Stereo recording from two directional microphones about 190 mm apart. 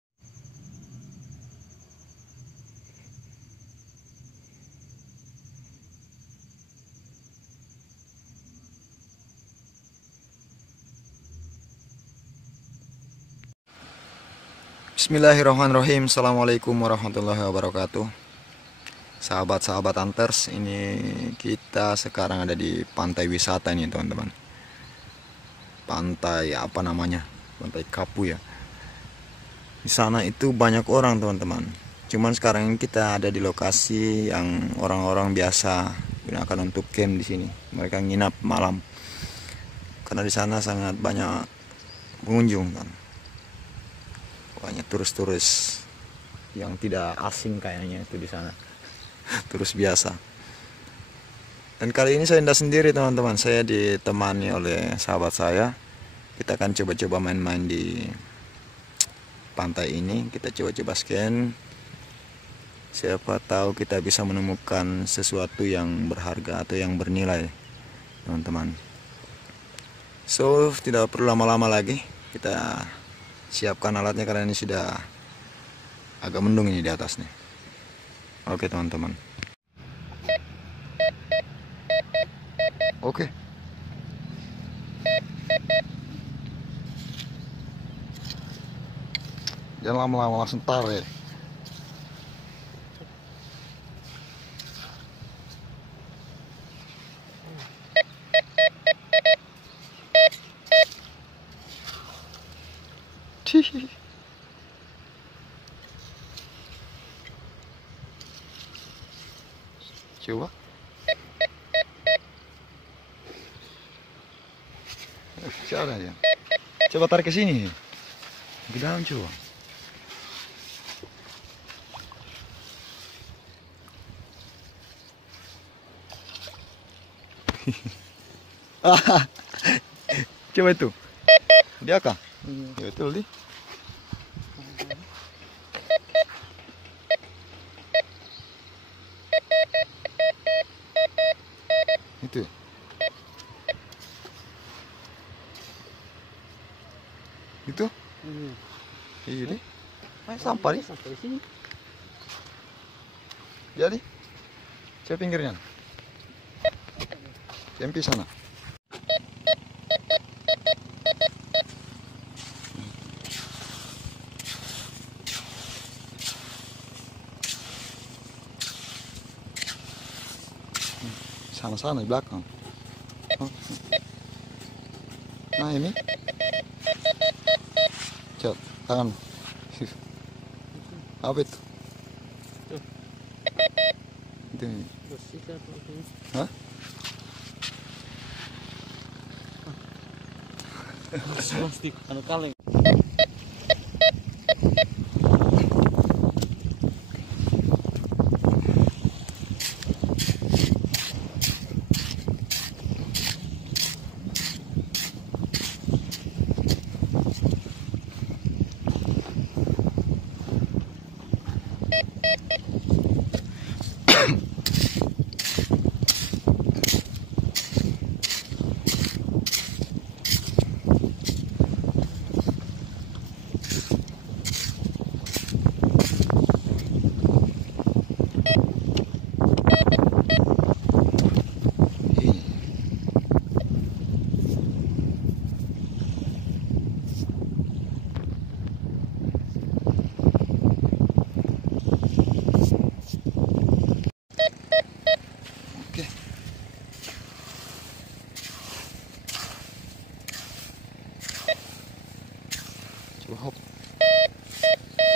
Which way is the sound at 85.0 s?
45° right (ahead or behind).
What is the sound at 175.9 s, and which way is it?
Music, 40° right (ahead or behind).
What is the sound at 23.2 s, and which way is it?
Speech, 5° right (ahead or behind).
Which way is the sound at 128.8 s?
30° left (ahead or behind).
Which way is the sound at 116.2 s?
60° right (ahead or behind).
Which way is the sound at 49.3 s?
Centre (ahead or behind).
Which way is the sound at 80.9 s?
40° right (ahead or behind).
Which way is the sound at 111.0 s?
60° right (ahead or behind).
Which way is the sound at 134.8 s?
50° right (ahead or behind).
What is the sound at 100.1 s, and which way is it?
Telephone dialing, 40° right (ahead or behind).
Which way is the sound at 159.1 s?
25° right (ahead or behind).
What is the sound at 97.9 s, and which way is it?
Beep, 60° right (ahead or behind).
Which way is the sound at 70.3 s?
5° left (ahead or behind).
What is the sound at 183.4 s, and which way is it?
Vehicle, 35° right (ahead or behind).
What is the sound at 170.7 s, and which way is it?
Vehicle, centre (ahead or behind).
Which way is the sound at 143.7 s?
45° right (ahead or behind).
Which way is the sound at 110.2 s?
Centre (ahead or behind).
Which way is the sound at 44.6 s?
Centre (ahead or behind).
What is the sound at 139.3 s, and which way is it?
Telephone dialing, 45° right (ahead or behind).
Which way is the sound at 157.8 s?
Centre (ahead or behind).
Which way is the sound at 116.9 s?
5° right (ahead or behind).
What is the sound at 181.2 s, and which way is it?
Speech, centre (ahead or behind).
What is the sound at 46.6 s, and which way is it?
Speech, 5° left (ahead or behind).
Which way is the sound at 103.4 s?
Centre (ahead or behind).